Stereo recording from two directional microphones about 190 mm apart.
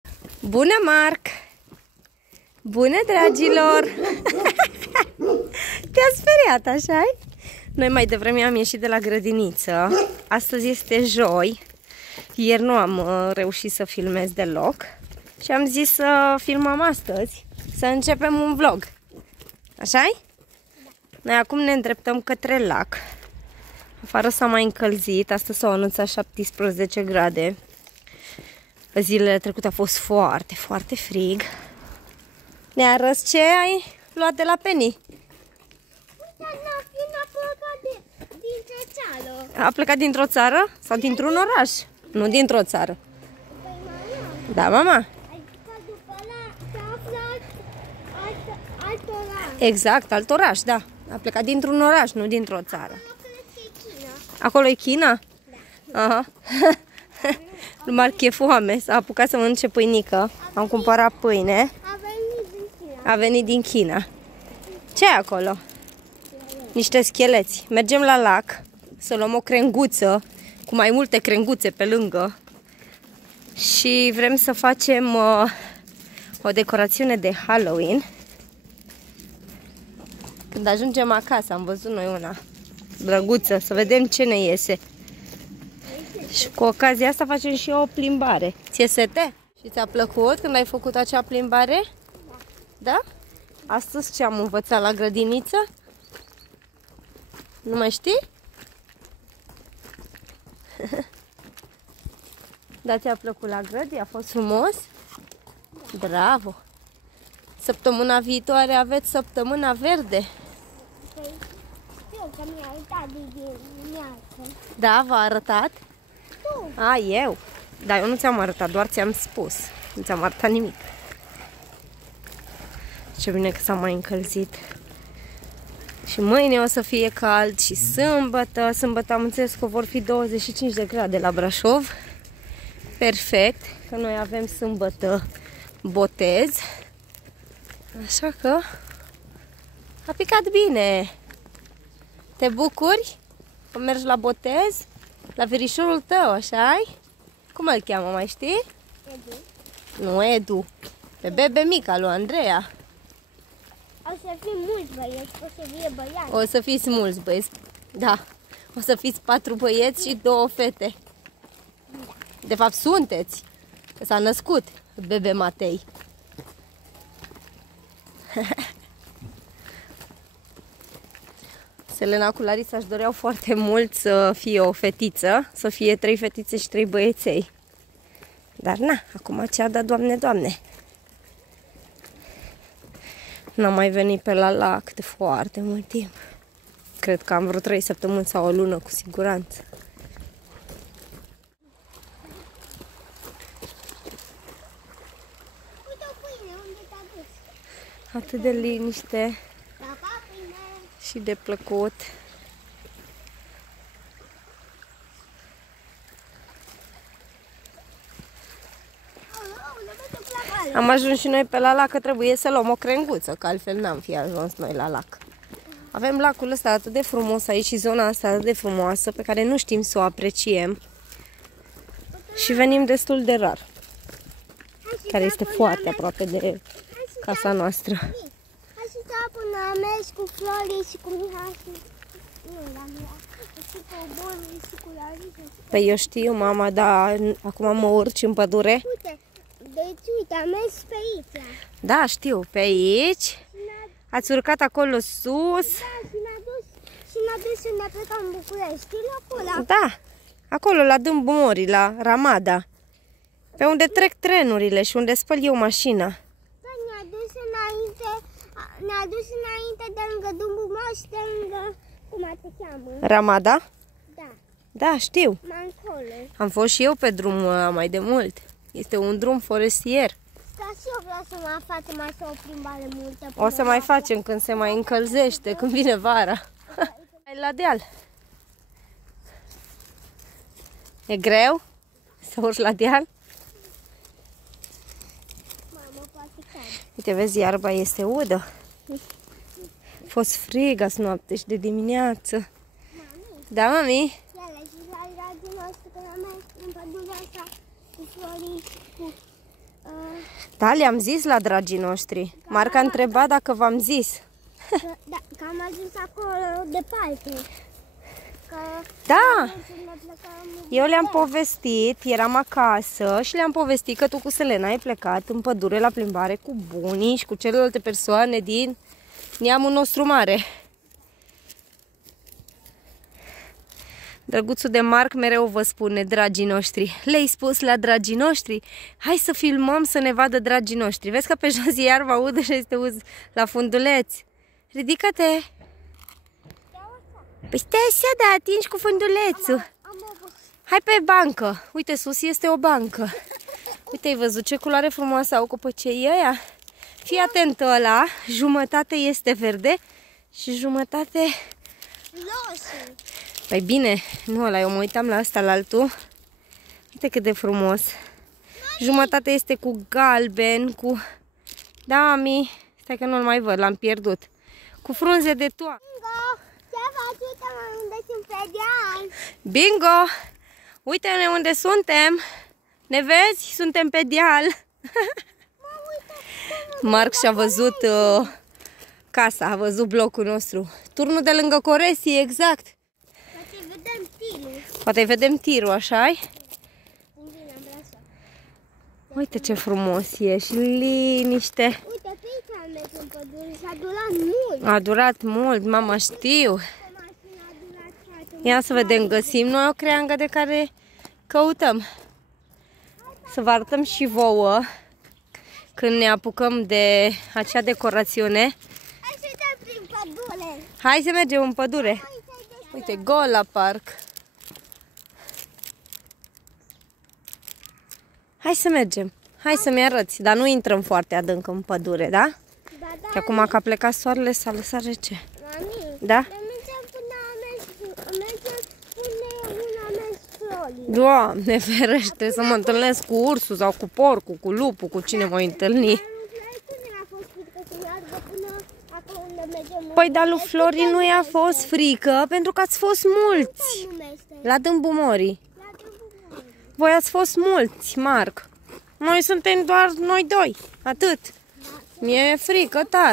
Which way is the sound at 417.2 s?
35° left (ahead or behind).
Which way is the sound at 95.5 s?
25° right (ahead or behind).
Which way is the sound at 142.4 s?
15° right (ahead or behind).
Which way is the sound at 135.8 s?
10° right (ahead or behind).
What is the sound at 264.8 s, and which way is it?
Speech, 10° right (ahead or behind).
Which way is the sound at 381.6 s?
Centre (ahead or behind).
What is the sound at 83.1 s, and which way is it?
Speech, 15° left (ahead or behind).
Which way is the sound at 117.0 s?
Centre (ahead or behind).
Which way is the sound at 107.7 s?
30° right (ahead or behind).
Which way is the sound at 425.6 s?
20° left (ahead or behind).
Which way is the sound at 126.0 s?
15° left (ahead or behind).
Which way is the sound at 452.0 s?
20° right (ahead or behind).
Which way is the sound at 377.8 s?
5° right (ahead or behind).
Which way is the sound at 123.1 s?
Centre (ahead or behind).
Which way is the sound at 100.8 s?
25° right (ahead or behind).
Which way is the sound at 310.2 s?
5° left (ahead or behind).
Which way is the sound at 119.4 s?
15° right (ahead or behind).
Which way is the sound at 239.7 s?
35° left (ahead or behind).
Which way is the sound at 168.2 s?
30° right (ahead or behind).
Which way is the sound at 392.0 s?
40° right (ahead or behind).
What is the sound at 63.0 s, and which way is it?
Speech, 15° right (ahead or behind).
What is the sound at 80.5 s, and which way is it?
Speech, 20° right (ahead or behind).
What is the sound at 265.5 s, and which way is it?
Speech, 50° left (ahead or behind).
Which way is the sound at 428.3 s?
30° left (ahead or behind).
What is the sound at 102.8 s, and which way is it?
Speech, 30° right (ahead or behind).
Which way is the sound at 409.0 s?
45° right (ahead or behind).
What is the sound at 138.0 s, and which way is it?
Speech, 10° right (ahead or behind).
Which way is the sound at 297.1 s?
5° left (ahead or behind).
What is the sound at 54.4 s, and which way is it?
Speech, 10° left (ahead or behind).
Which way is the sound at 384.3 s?
30° left (ahead or behind).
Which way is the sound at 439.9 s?
5° left (ahead or behind).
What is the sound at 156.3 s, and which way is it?
Speech, 25° right (ahead or behind).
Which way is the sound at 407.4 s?
10° left (ahead or behind).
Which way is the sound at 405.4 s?
Centre (ahead or behind).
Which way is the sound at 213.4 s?
15° right (ahead or behind).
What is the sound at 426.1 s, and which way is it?
Speech, 5° left (ahead or behind).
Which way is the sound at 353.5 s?
5° right (ahead or behind).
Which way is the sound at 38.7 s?
45° left (ahead or behind).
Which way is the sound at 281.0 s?
Centre (ahead or behind).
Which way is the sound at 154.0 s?
30° left (ahead or behind).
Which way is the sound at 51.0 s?
20° right (ahead or behind).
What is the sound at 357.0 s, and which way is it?
Speech, 10° right (ahead or behind).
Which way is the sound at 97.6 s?
25° right (ahead or behind).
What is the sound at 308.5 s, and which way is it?
Speech, 5° left (ahead or behind).